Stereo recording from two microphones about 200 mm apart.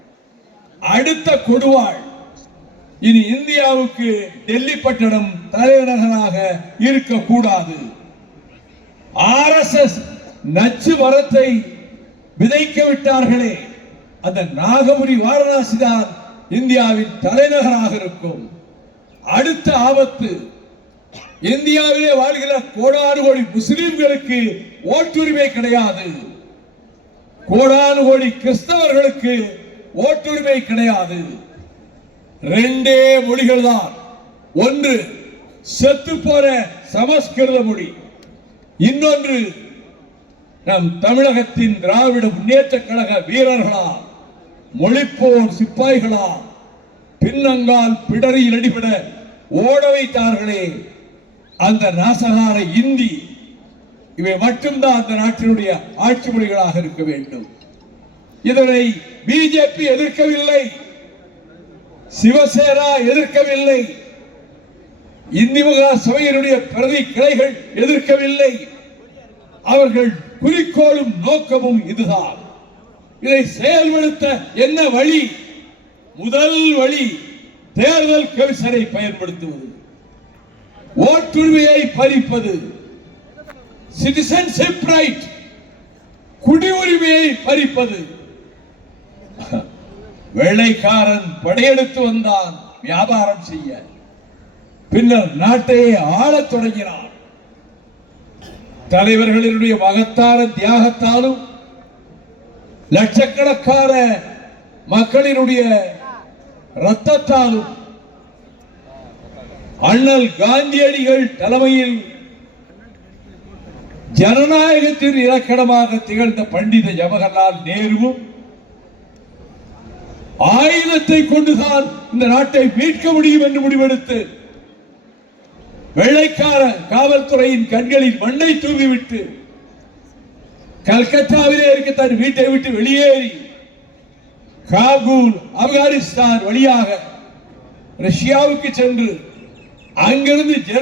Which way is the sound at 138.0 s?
60° right (ahead or behind).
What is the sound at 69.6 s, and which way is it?
A man's voice, 55° right (ahead or behind).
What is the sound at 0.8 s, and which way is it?
A man's voice, 60° right (ahead or behind).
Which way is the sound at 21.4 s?
65° right (ahead or behind).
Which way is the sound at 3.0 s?
60° right (ahead or behind).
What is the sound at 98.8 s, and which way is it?
A man's voice, 55° right (ahead or behind).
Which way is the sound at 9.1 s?
60° right (ahead or behind).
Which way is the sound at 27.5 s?
55° right (ahead or behind).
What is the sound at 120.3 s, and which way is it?
A man's voice, 55° right (ahead or behind).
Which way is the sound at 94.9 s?
55° right (ahead or behind).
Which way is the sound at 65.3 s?
60° right (ahead or behind).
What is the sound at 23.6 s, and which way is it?
A man's voice, 60° right (ahead or behind).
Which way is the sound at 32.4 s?
60° right (ahead or behind).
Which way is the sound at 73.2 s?
55° right (ahead or behind).